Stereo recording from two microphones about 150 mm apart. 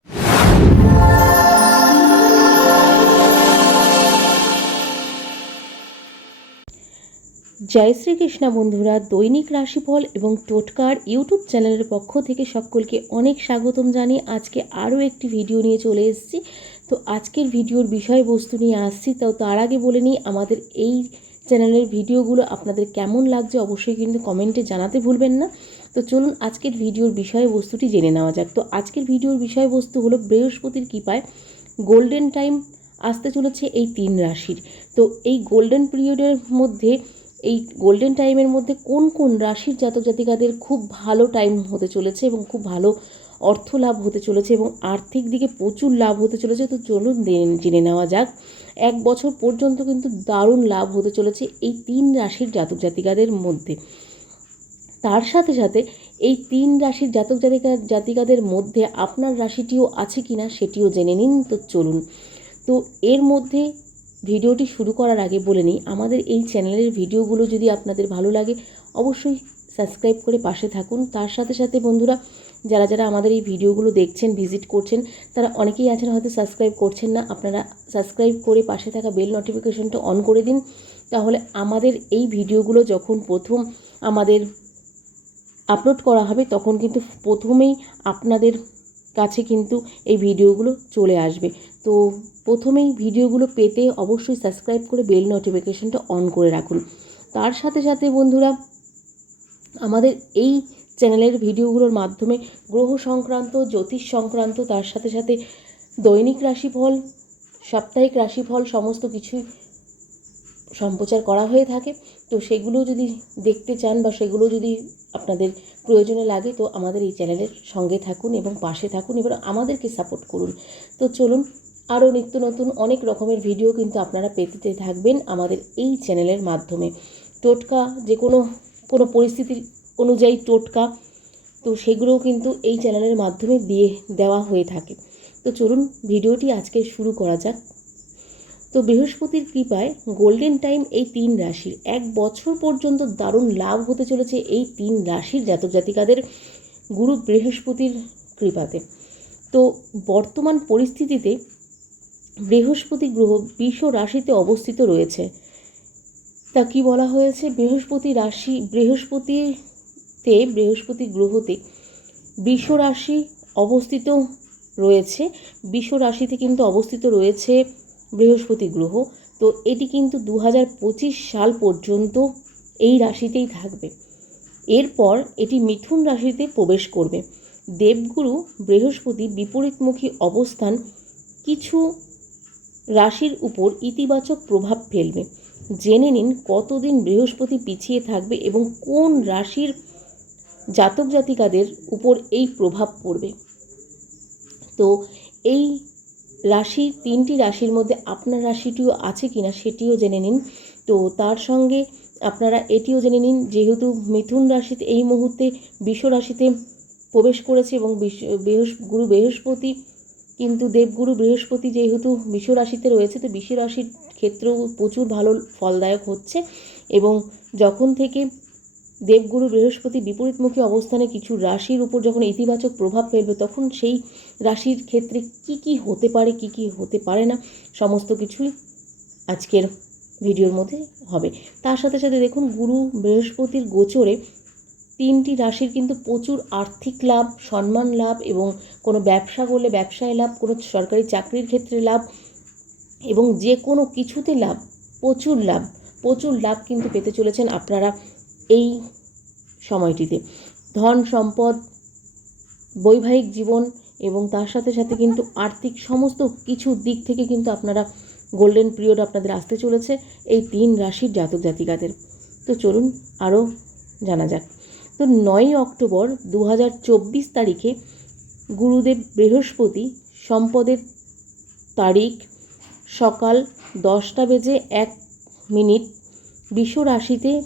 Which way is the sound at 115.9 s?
40° right (ahead or behind).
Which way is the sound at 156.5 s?
45° right (ahead or behind).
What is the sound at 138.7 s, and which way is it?
Speech, 50° right (ahead or behind).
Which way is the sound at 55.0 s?
40° right (ahead or behind).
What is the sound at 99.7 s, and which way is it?
Speech, 35° right (ahead or behind).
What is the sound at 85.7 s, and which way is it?
Speech, 40° right (ahead or behind).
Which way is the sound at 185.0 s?
50° right (ahead or behind).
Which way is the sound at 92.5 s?
35° right (ahead or behind).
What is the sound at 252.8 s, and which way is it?
Speech, 40° right (ahead or behind).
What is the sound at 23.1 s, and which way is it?
Speech, 40° right (ahead or behind).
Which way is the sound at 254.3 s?
45° right (ahead or behind).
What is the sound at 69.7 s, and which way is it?
Speech, 40° right (ahead or behind).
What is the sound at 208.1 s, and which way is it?
Speech, 45° right (ahead or behind).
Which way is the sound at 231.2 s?
50° right (ahead or behind).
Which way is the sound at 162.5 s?
45° right (ahead or behind).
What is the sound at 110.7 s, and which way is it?
Speech, 40° right (ahead or behind).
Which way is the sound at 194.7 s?
40° right (ahead or behind).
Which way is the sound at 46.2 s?
40° right (ahead or behind).